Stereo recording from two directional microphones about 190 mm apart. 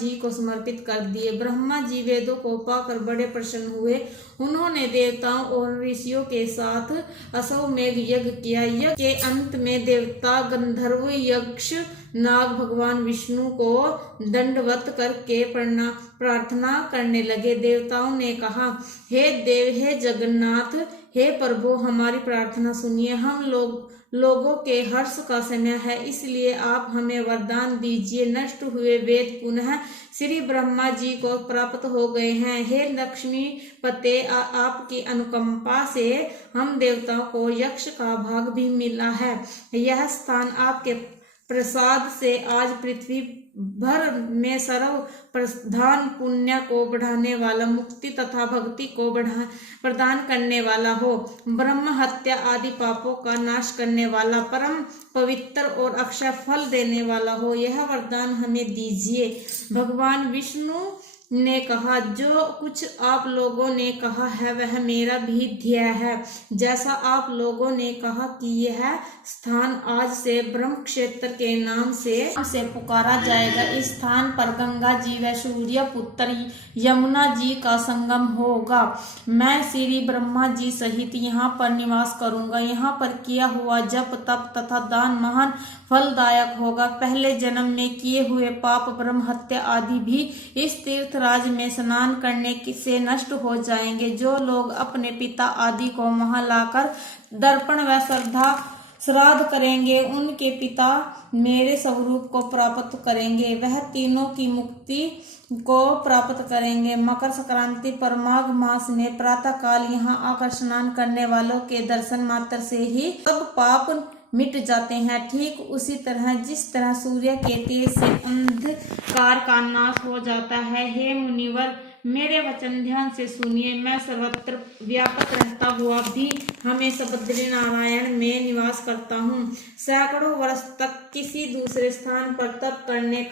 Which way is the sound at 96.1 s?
10° right (ahead or behind).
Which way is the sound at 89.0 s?
10° right (ahead or behind).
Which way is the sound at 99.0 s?
40° right (ahead or behind).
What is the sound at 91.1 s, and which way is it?
A woman's voice, 25° right (ahead or behind).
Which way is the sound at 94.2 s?
20° right (ahead or behind).